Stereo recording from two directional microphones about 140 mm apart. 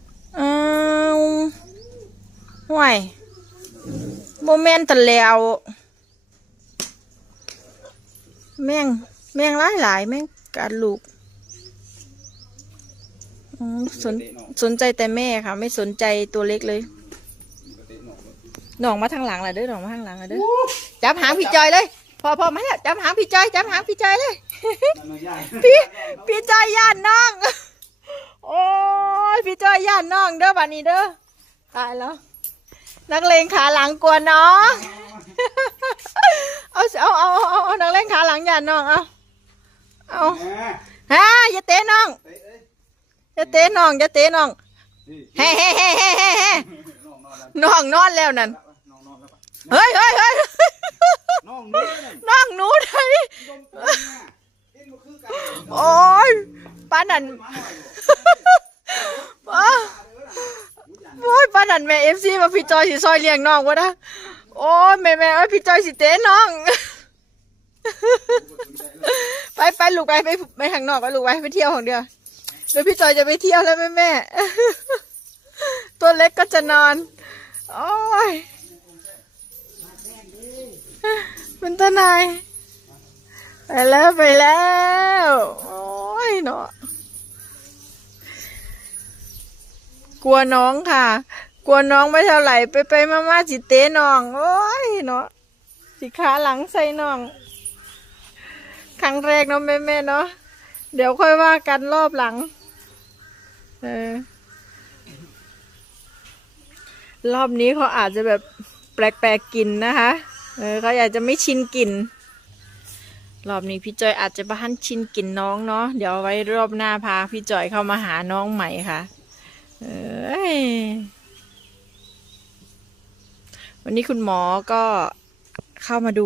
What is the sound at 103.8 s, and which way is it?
Speech, centre (ahead or behind).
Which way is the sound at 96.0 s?
Centre (ahead or behind).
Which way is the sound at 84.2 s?
20° left (ahead or behind).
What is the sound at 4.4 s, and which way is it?
A woman's voice, 10° left (ahead or behind).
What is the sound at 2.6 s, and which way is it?
Speech, 15° left (ahead or behind).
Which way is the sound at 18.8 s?
Centre (ahead or behind).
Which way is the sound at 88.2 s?
25° left (ahead or behind).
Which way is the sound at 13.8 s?
15° left (ahead or behind).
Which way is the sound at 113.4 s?
5° right (ahead or behind).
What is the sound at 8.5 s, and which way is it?
Speech, 15° left (ahead or behind).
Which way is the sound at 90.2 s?
10° left (ahead or behind).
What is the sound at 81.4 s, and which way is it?
Speech, 10° left (ahead or behind).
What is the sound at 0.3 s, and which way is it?
Female singing, 10° left (ahead or behind).